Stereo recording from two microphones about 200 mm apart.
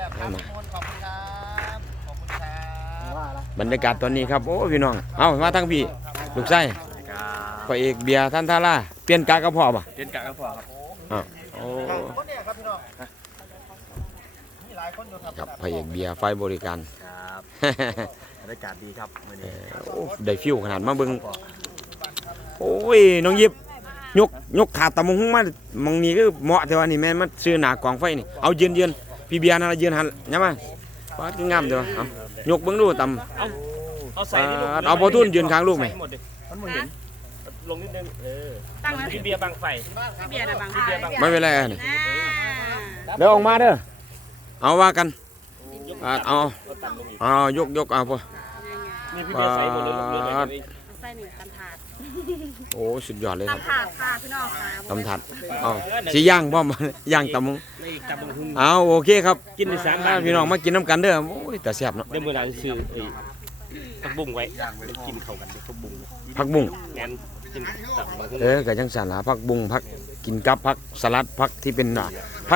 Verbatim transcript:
บรรยากาศตอนนี้ครับโอ้พี่น้องเอามาทั้งพี่ลูกไส้พ่อเอกเบียร์ท่านท่าล่าเปลี่ยนกากระเพาะป่ะเปลี่ยนกากระเพาะครับอ๋อโอ้ครับพ่อเอกเบียร์ไฟบริการครับบรรยากาศดีครับมื้อนี้โอ้ได้ฟิวขนาดมาเบิ่งโอ้ยน้องยิบยกยกขาตะมงมามองนี้ก็เหมาะแต่ว่านี่แม่นมันซื้อหนากองไฟนี่เอายืนยืนพี่เบียร์น่ะยืนหันใช่มั้ยว่าคืองามเด้อเอายกเบิ่งดูตำเอาเอาใส่นี่ลูกเอาบ่ทุนยืนข้างลูกมั้ยมันบ่เห็นลงนิดนึงเออตั้งพี่เบียร์บังไฟพี่เบียร์น่ะบังไฟไม่เป็นไรนี่เดี๋ยวออกมาเด้อเอาว่ากันเอาเอายกยกเอาพอนี่พี่เบียร์ใส่หมดเลยเบียร์ใส่นี่ตำถาดโอ้สุดยอดเลยครับตำถาดค่ะพี่น้องค่ะตำถาดอ๋อสิย่างบ่มย่างตำมงเอาโอเคครับกินในสามบ้านพี่น้องมากินน้ำกันเด้อโอ้ยแต่แซ่บเนาะเดี๋ยวมื้อหลังซื้อไอ้ผักบุ้งไว้กินเข้ากันผักบุ้งผักบุ้งงั้นกินตับเออก็จังซั่นล่ะผักบุ้งผักกินกับผักสลัดผักที่เป็นผัก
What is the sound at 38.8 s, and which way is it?
Speech, 10° left (ahead or behind).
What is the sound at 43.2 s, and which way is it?
Speech, 10° right (ahead or behind).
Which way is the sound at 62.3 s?
25° right (ahead or behind).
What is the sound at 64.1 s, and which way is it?
Speech, 10° right (ahead or behind).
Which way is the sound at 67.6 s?
65° left (ahead or behind).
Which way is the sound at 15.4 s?
Centre (ahead or behind).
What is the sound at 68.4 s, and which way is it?
A man's voice, 15° left (ahead or behind).